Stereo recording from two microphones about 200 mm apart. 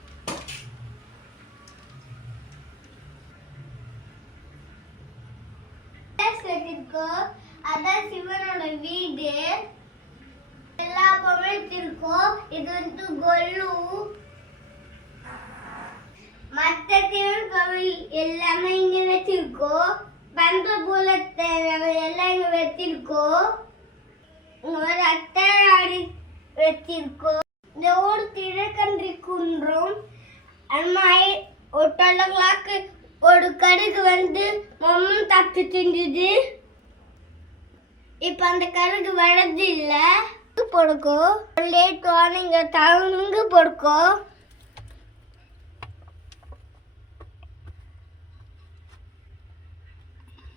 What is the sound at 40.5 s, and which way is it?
A child's voice, 15° right (ahead or behind).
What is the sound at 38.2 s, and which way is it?
A woman's voice, 30° right (ahead or behind).